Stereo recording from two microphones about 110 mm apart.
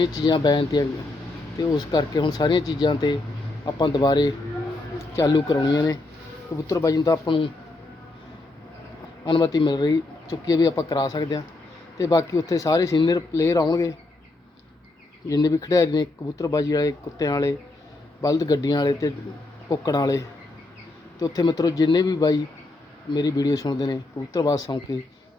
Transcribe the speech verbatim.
ਇਹ ਚੀਜ਼ਾਂ ਬੈਨ ਤੇ ਤੇ ਉਸ ਕਰਕੇ ਹੁਣ ਸਾਰੀਆਂ ਚੀਜ਼ਾਂ ਤੇ ਆਪਾਂ ਦੁਬਾਰੇ ਚਾਲੂ ਕਰਾਉਣੀਆਂ ਨੇ। ਕਬੂਤਰਬਾਜੀ ਨੂੰ ਤਾਂ ਆਪਾਂ ਨੂੰ ਅਨੁਮਤੀ ਮਿਲ ਰਹੀ ਚੁੱਕੀ ਹੈ ਵੀ ਆਪਾਂ ਕਰਾ ਸਕਦੇ ਹਾਂ। ਤੇ ਬਾਕੀ ਉੱਥੇ ਸਾਰੇ ਸੀਨੀਅਰ ਪਲੇਅਰ ਆਉਣਗੇ, ਜਿੰਨੇ ਵੀ ਖਿਡਾਰੀ ਨੇ ਕਬੂਤਰਬਾਜੀ ਵਾਲੇ, ਕੁੱਤਿਆਂ ਵਾਲੇ, ਬਲਦ ਗੱਡੀਆਂ ਵਾਲੇ ਤੇ ਕੁੱਕੜਾਂ ਵਾਲੇ। ਤੇ ਉੱਥੇ ਮਿੱਤਰੋ ਜਿੰਨੇ ਵੀ ਬਾਈ ਮੇਰੀ ਵੀਡੀਓ ਸੁਣਦੇ ਨੇ ਕਬੂਤਰਬਾਜ਼ ਸ਼ੌਂਕੀ,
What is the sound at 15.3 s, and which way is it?
Speech, 35° left (ahead or behind).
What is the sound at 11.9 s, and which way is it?
Speech, 30° left (ahead or behind).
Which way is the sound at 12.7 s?
30° left (ahead or behind).